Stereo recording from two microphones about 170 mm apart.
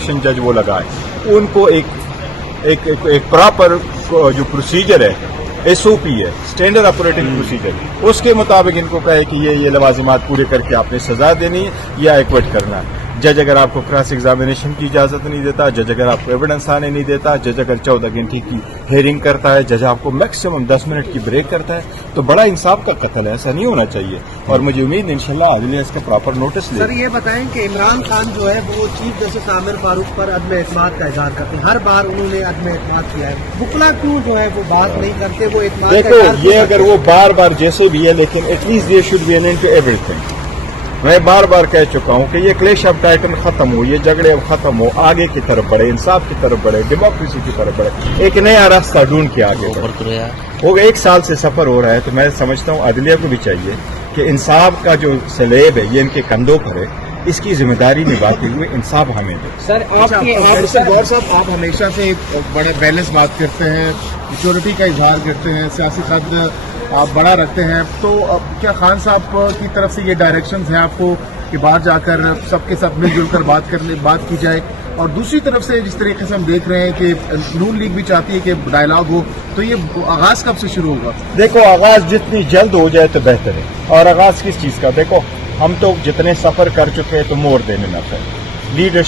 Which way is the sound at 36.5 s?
35° right (ahead or behind).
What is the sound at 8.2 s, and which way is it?
Speech, 35° right (ahead or behind).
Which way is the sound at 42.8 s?
40° right (ahead or behind).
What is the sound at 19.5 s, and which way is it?
Speech, 25° right (ahead or behind).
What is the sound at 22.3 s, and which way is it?
Speech, 30° right (ahead or behind).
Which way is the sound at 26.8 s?
90° right.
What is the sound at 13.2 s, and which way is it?
Speech, 30° right (ahead or behind).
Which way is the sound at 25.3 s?
40° right (ahead or behind).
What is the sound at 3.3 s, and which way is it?
Speech, 10° right (ahead or behind).